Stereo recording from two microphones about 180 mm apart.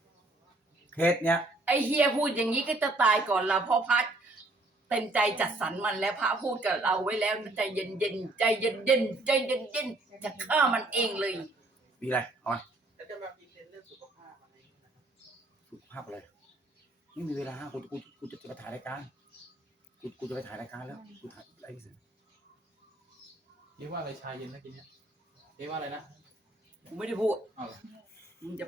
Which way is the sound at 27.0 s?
5° right (ahead or behind).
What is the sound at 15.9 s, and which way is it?
Speech, 10° left (ahead or behind).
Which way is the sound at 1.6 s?
10° right (ahead or behind).